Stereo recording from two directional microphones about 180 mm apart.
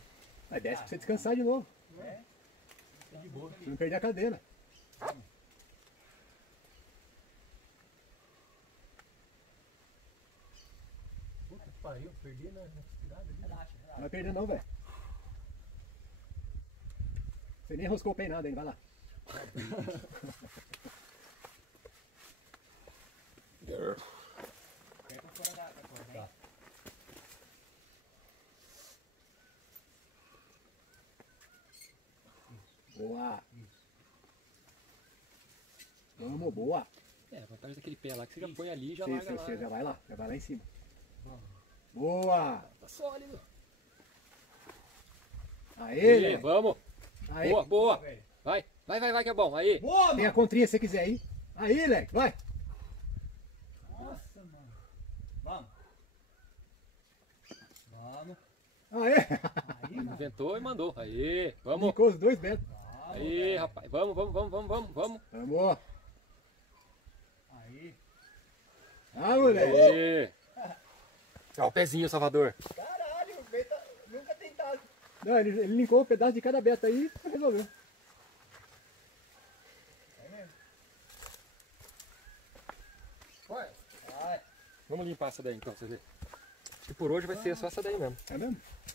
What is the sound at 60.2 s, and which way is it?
A man's voice, 30° right (ahead or behind).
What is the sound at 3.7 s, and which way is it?
Speech, 55° left (ahead or behind).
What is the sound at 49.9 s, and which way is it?
Speech, 45° left (ahead or behind).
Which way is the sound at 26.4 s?
10° left (ahead or behind).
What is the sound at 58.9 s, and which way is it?
Speech, 55° left (ahead or behind).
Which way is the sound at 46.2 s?
35° right (ahead or behind).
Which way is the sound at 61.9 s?
60° left (ahead or behind).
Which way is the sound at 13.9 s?
55° left (ahead or behind).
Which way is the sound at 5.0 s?
10° right (ahead or behind).